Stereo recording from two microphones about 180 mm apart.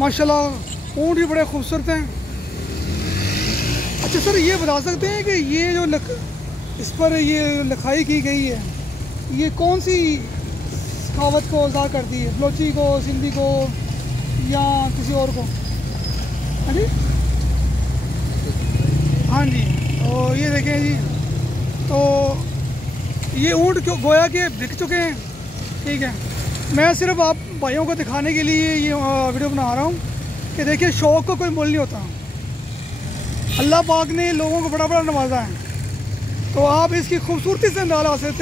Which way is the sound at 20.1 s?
5° left (ahead or behind).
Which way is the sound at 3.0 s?
60° left (ahead or behind).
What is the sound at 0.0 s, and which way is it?
Speech, 5° left (ahead or behind).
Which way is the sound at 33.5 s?
5° left (ahead or behind).